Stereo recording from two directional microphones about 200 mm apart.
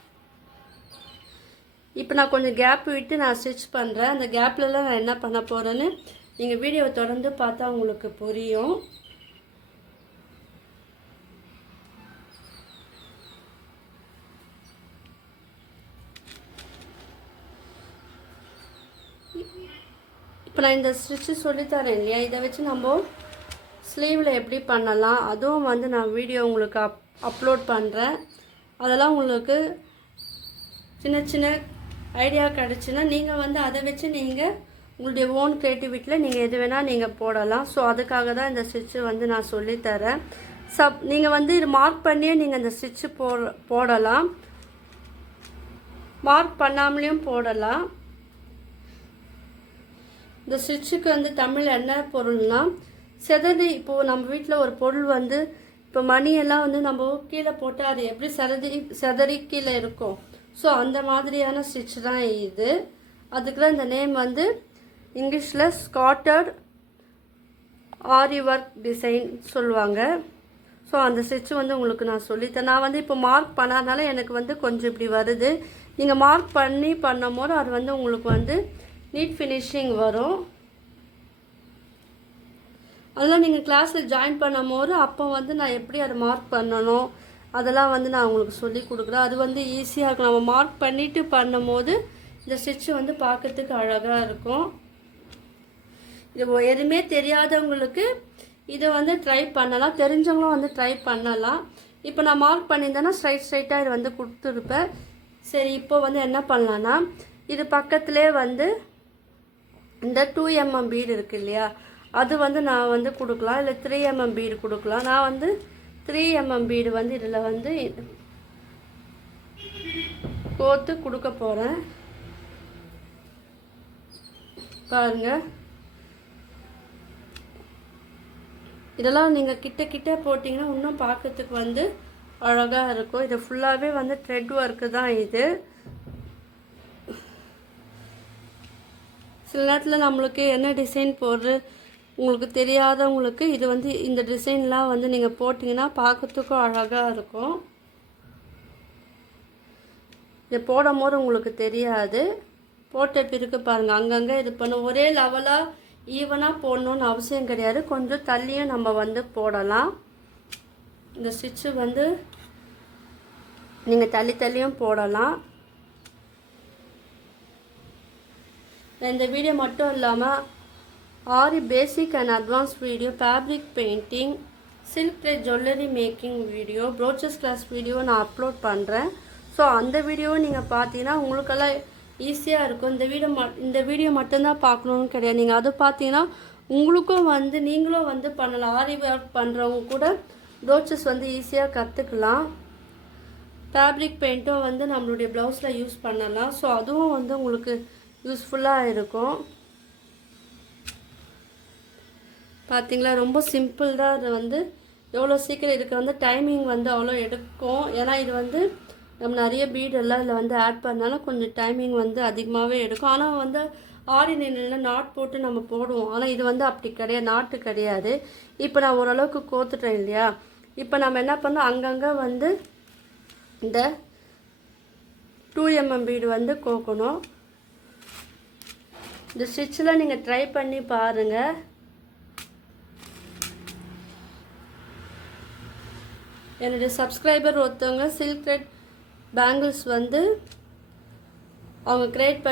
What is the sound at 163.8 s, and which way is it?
A woman's voice, 15° right (ahead or behind).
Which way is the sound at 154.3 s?
30° right (ahead or behind).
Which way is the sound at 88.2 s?
15° right (ahead or behind).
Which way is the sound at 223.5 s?
20° right (ahead or behind).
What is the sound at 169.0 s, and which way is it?
A woman's voice, 25° right (ahead or behind).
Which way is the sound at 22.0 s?
25° right (ahead or behind).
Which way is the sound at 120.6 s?
5° right (ahead or behind).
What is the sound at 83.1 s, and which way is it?
A woman's voice, 25° right (ahead or behind).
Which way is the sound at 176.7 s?
35° right (ahead or behind).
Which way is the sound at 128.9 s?
20° right (ahead or behind).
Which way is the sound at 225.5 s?
10° right (ahead or behind).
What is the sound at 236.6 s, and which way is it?
A woman's voice, 30° right (ahead or behind).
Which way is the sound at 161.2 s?
35° right (ahead or behind).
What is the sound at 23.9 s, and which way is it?
A woman's voice, 20° right (ahead or behind).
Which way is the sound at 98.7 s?
30° right (ahead or behind).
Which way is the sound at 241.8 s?
25° right (ahead or behind).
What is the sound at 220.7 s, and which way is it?
A woman's voice, 10° right (ahead or behind).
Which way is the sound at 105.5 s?
30° right (ahead or behind).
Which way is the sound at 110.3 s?
15° right (ahead or behind).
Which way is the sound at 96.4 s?
40° right (ahead or behind).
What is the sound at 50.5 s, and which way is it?
A woman's voice, 25° right (ahead or behind).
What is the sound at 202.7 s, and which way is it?
A woman's voice, 45° right (ahead or behind).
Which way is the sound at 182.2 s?
35° right (ahead or behind).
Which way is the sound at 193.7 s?
25° right (ahead or behind).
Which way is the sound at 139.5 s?
25° right (ahead or behind).